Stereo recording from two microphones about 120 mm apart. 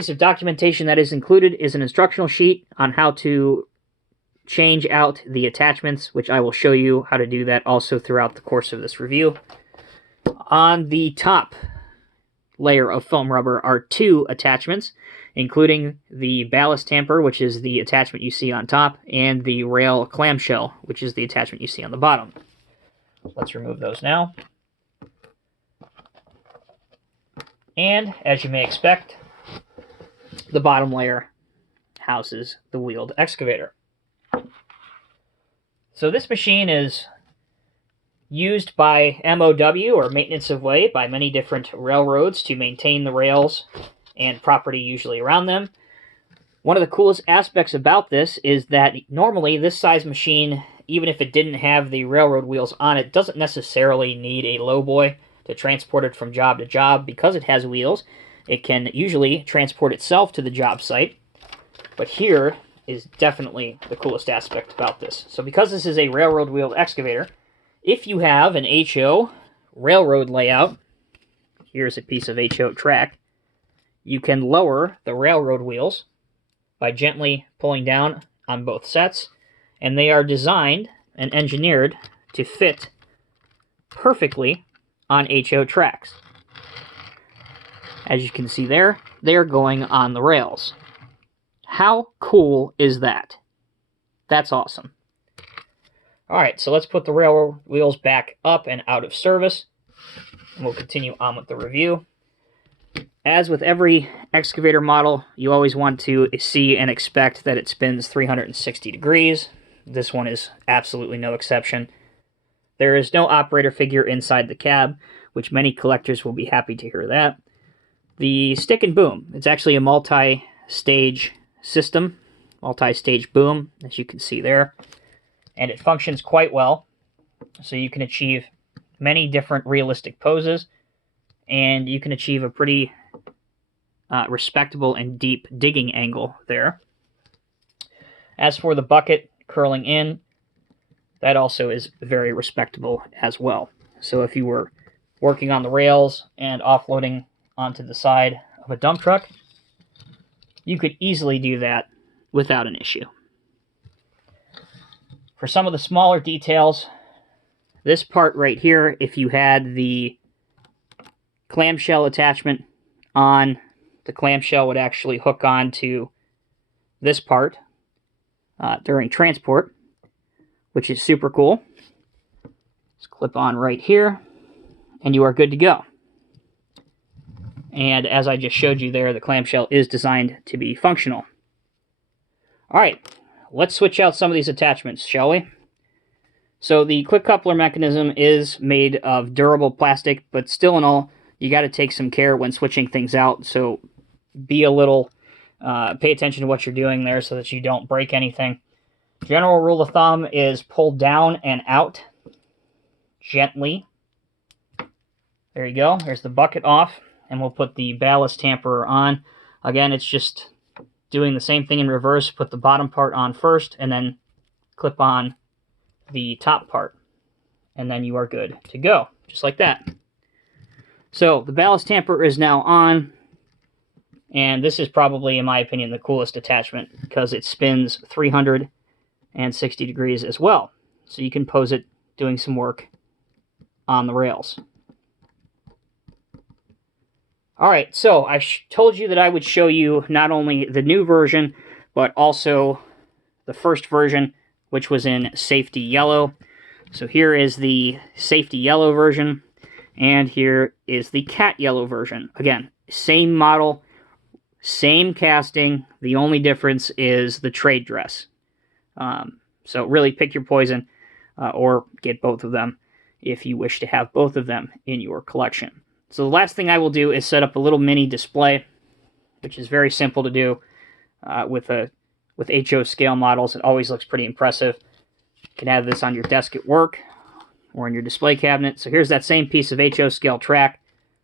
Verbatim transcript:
piece of documentation that is included is an instructional sheet on how to change out the attachments, which I will show you how to do that also throughout the course of this review. On the top layer of foam rubber are two attachments, including the ballast tamper, which is the attachment you see on top, and the rail clamshell, which is the attachment you see on the bottom. Let's remove those now. And, as you may expect, the bottom layer houses the wheeled excavator. So this machine is used by M O W, or Maintenance of Way, by many different railroads to maintain the rails and property usually around them. One of the coolest aspects about this is that normally this size machine, even if it didn't have the railroad wheels on it, doesn't necessarily need a lowboy to transport it from job to job. Because it has wheels, it can usually transport itself to the job site. But here is definitely the coolest aspect about this. So because this is a railroad wheeled excavator, if you have an H O railroad layout, here's a piece of H O track, you can lower the railroad wheels by gently pulling down on both sets, and they are designed and engineered to fit perfectly on H O tracks. As you can see there, they're going on the rails. How cool is that? That's awesome. Alright, so let's put the railroad wheels back up and out of service, and we'll continue on with the review. As with every excavator model, you always want to see and expect that it spins three hundred sixty degrees. This one is absolutely no exception. There is no operator figure inside the cab, which many collectors will be happy to hear that. The stick and boom, it's actually a multi-stage system, multi-stage boom, as you can see there. And it functions quite well, so you can achieve many different realistic poses, and you can achieve a pretty uh, respectable and deep digging angle there. As for the bucket curling in, that also is very respectable as well. So if you were working on the rails and offloading onto the side of a dump truck, you could easily do that without an issue. For some of the smaller details, this part right here, if you had the clamshell attachment on, the clamshell would actually hook on to this part uh, during transport, which is super cool. Just clip on right here, and you are good to go. And as I just showed you there, the clamshell is designed to be functional. Alright, let's switch out some of these attachments, shall we? So the quick coupler mechanism is made of durable plastic, but still in all, you got to take some care when switching things out. So be a little, uh, pay attention to what you're doing there so that you don't break anything. General rule of thumb is pull down and out gently. There you go. There's the bucket off, and we'll put the ballast tamper on. Again, it's just doing the same thing in reverse. Put the bottom part on first, and then clip on the top part. And then you are good to go, just like that. So the ballast tamper is now on, and this is probably, in my opinion, the coolest attachment because it spins three hundred sixty degrees as well. So you can pose it doing some work on the rails. Alright, so I sh told you that I would show you not only the new version, but also the first version, which was in safety yellow. So here is the safety yellow version, and here is the cat yellow version. Again, same model, same casting, the only difference is the trade dress. Um, so really pick your poison, uh, or get both of them if you wish to have both of them in your collection. So the last thing I will do is set up a little mini display, which is very simple to do uh, with a with H O scale models. It always looks pretty impressive. You can have this on your desk at work or in your display cabinet. So here's that same piece of H O scale track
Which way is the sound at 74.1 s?
35° right (ahead or behind).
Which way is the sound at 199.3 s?
30° right (ahead or behind).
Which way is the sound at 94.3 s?
35° right (ahead or behind).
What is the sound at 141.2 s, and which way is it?
Speech, 65° right (ahead or behind).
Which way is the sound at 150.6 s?
25° right (ahead or behind).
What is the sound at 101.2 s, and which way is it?
Speech, 80° right.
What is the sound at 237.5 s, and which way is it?
Speech, 45° right (ahead or behind).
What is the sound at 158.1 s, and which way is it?
Speech, 35° right (ahead or behind).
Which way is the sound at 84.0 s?
45° right (ahead or behind).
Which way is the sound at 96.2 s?
55° right (ahead or behind).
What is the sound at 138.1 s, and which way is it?
Speech, 65° right (ahead or behind).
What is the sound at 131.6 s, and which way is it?
Speech, 75° right (ahead or behind).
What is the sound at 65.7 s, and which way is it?
Speech, 15° right (ahead or behind).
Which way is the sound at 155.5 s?
45° right (ahead or behind).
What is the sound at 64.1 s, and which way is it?
Speech, 50° right (ahead or behind).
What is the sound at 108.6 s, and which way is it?
Speech, 45° right (ahead or behind).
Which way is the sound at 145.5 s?
80° right.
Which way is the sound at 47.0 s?
35° right (ahead or behind).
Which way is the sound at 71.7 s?
35° right (ahead or behind).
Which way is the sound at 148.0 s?
65° right (ahead or behind).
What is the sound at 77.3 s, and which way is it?
Speech, 80° right.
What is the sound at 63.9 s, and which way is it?
Speech, 70° right (ahead or behind).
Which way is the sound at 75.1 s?
60° right (ahead or behind).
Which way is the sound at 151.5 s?
50° right (ahead or behind).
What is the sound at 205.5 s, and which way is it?
Speech, 50° right (ahead or behind).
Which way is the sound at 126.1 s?
65° right (ahead or behind).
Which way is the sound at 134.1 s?
45° right (ahead or behind).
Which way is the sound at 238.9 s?
30° right (ahead or behind).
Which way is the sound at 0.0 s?
45° right (ahead or behind).